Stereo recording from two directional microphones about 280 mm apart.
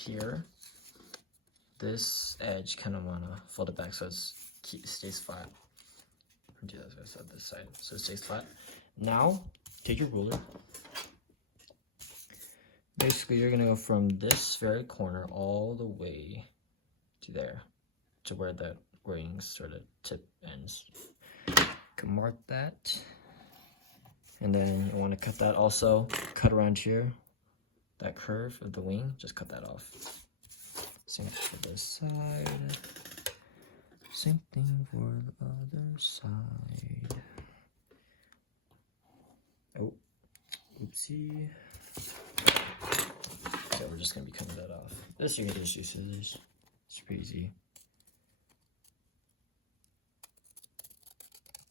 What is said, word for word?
here, this edge kind of want to fold it back so it's, it stays flat. Do this on this side so it stays flat. Now, take your ruler. Basically, you're going to go from this very corner all the way to there, to where that ring sort of tip ends. You can mark that. And then you want to cut that also. Cut around here. That curve of the wing, just cut that off. Same for this side. Same thing for the other side. Oh, oopsie. Okay, we're just gonna be cutting that off. This you can just use scissors. It's pretty easy.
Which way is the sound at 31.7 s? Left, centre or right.
Left.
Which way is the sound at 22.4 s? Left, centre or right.
Left.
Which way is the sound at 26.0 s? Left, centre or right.
Centre.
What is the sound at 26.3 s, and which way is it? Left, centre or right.
Speech, left.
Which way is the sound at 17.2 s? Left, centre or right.
Centre.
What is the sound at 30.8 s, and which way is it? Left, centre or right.
Wood, left.